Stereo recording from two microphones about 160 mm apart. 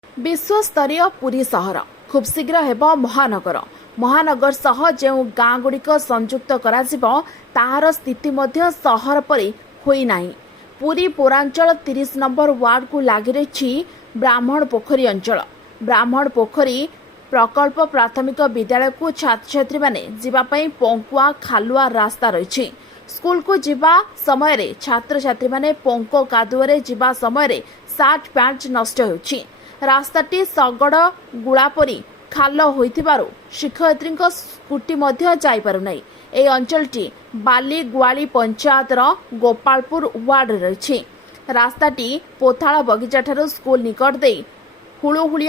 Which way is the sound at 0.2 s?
20° left (ahead or behind).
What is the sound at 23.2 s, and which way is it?
A woman's voice, 20° left (ahead or behind).